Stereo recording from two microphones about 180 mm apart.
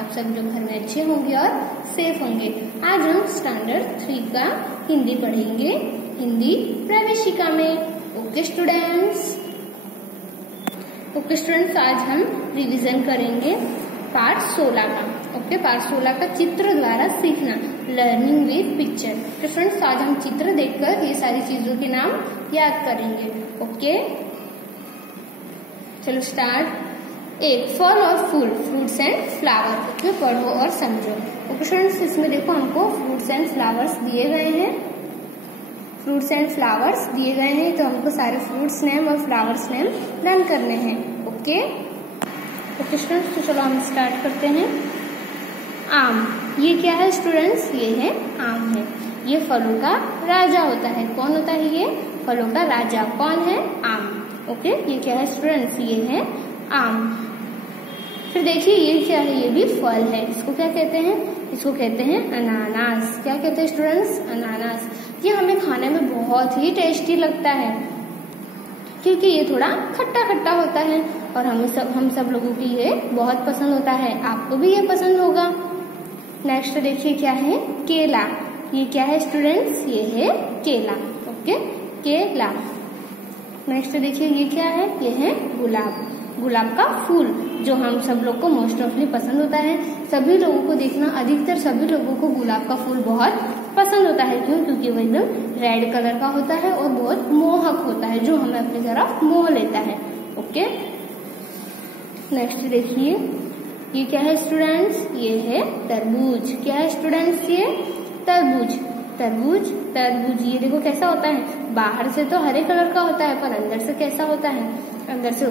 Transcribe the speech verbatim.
आप सब जो घर में अच्छे होंगे और सेफ होंगे। आज हम स्टैंडर्ड थ्री का हिंदी पढ़ेंगे, हिंदी प्रवेशिका में। ओके स्टूडेंट्स, ओके स्टूडेंट्स, आज हम रिवीजन करेंगे पार्ट सोलह का। ओके, पार्ट सोलह का चित्र द्वारा सीखना, लर्निंग विद पिक्चर। तो फ्रेंड्स, आज हम चित्र देखकर ये सारी चीजों के नाम याद करेंगे। ओके, चलो स्टार्ट। एक, फल और फूल, फ्रूट्स एंड फ्लावर। ओके, पढ़ो और समझो। ओके स्टूडेंट्स, इसमें देखो हमको फ्रूट्स एंड फ्लावर्स दिए गए हैं। फ्रूट्स एंड फ्लावर्स दिए गए हैं, तो हमको सारे फ्रूट्स नेम और फ्लावर्स नेम लर्न करने हैं। ओके ओके स्टूडेंट्स, तो चलो हम स्टार्ट करते हैं। आम, ये क्या है स्टूडेंट्स? ये है आम है। ये फलों का राजा होता है। कौन होता है ये? फलों का राजा। कौन है? आम। ओके, ये क्या है स्टूडेंट्स? ये है आम। फिर देखिए ये क्या है? ये भी फल है। इसको क्या कहते हैं? इसको कहते हैं अनानास। क्या कहते हैं स्टूडेंट्स? अनानास। ये हमें खाने में बहुत ही टेस्टी लगता है, क्योंकि ये थोड़ा खट्टा खट्टा होता है और हमें सब हम सब लोगों की ये बहुत पसंद होता है। आपको भी ये पसंद होगा। नेक्स्ट देखिए क्या है? केला। ये क्या है स्टूडेंट्स? ये है केला। ओके, केला। नेक्स्ट देखिए ये क्या है? ये है गुलाब। गुलाब का फूल, जो हम सब लोग को मोस्ट ऑफली पसंद होता है। सभी लोगों को देखना, अधिकतर सभी लोगों को गुलाब का फूल बहुत पसंद होता है। क्यों? क्योंकि वो एकदम रेड कलर का होता है और बहुत मोहक होता है, जो हमें अपनी तरफ मोह लेता है। ओके, नेक्स्ट देखिए ये क्या है स्टूडेंट्स? ये है तरबूज। क्या है स्टूडेंट्स? ये तरबूज। तरबूज तरबूज ये देखो कैसा होता है? बाहर से तो हरे कलर का होता है, पर अंदर से कैसा होता है? अंदर से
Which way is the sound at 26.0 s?
25° left (ahead or behind).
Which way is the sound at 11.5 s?
25° left (ahead or behind).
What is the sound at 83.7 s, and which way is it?
A woman's voice, 10° left (ahead or behind).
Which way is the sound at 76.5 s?
5° left (ahead or behind).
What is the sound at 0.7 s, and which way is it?
A woman's voice, 25° left (ahead or behind).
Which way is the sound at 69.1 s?
5° left (ahead or behind).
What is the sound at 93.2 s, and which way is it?
A woman's voice, 10° left (ahead or behind).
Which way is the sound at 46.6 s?
5° left (ahead or behind).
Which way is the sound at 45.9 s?
10° left (ahead or behind).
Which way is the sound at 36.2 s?
15° left (ahead or behind).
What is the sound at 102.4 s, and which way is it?
A woman's voice, 10° left (ahead or behind).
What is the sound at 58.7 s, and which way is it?
A woman's voice, centre (ahead or behind).